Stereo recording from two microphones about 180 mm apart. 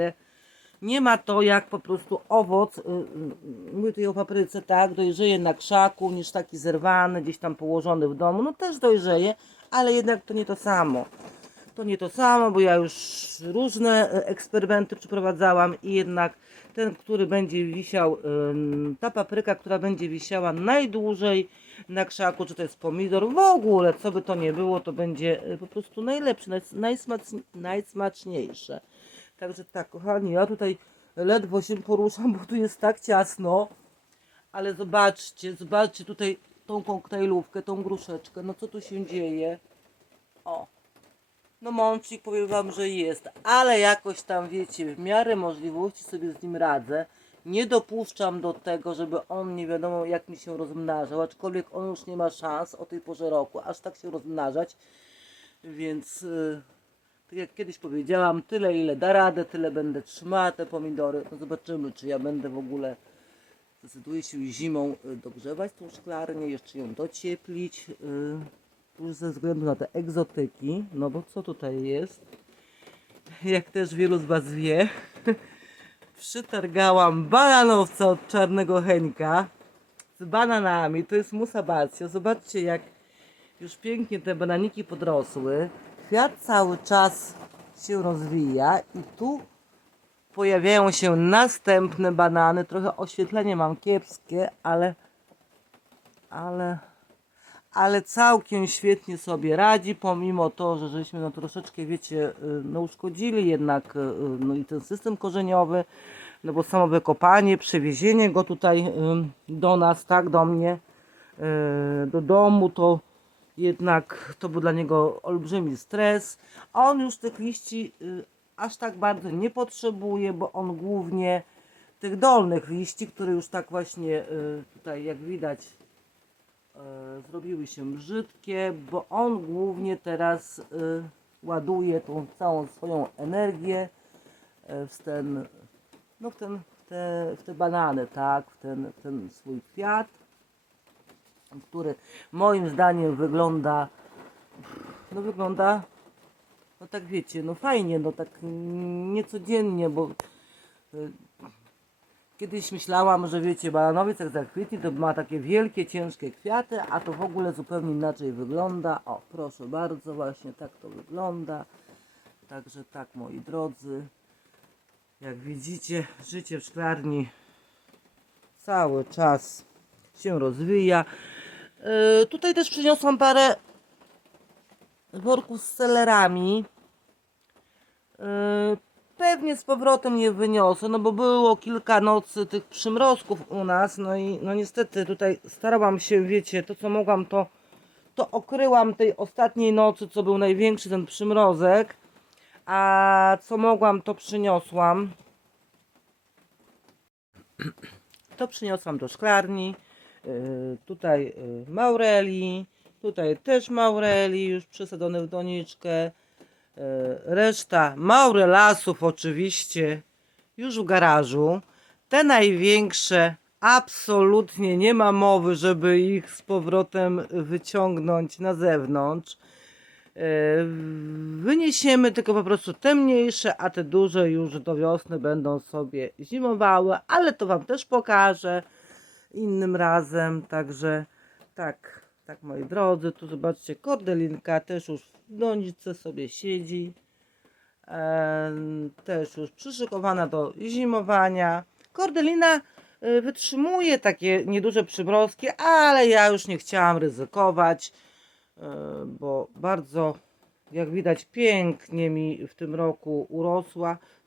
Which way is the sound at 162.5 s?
10° right (ahead or behind).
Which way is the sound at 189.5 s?
5° right (ahead or behind).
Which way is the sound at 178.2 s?
10° left (ahead or behind).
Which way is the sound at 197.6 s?
5° left (ahead or behind).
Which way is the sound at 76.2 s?
Centre (ahead or behind).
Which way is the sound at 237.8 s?
Centre (ahead or behind).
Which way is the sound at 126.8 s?
10° left (ahead or behind).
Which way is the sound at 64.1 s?
Centre (ahead or behind).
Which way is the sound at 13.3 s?
15° left (ahead or behind).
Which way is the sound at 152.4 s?
10° right (ahead or behind).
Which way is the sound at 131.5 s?
15° right (ahead or behind).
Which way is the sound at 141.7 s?
20° right (ahead or behind).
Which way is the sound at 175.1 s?
25° left (ahead or behind).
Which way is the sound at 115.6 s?
Centre (ahead or behind).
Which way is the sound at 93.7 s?
15° left (ahead or behind).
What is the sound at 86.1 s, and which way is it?
A woman's voice, 20° left (ahead or behind).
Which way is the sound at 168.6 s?
20° left (ahead or behind).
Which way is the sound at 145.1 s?
10° right (ahead or behind).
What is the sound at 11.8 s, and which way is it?
Speech, 5° left (ahead or behind).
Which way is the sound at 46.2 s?
5° right (ahead or behind).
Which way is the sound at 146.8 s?
10° right (ahead or behind).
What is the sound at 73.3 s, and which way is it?
Speech, 5° left (ahead or behind).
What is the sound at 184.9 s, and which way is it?
Speech, 5° right (ahead or behind).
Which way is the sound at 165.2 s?
15° right (ahead or behind).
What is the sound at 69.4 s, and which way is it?
Speech, 20° left (ahead or behind).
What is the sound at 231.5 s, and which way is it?
Speech, 15° right (ahead or behind).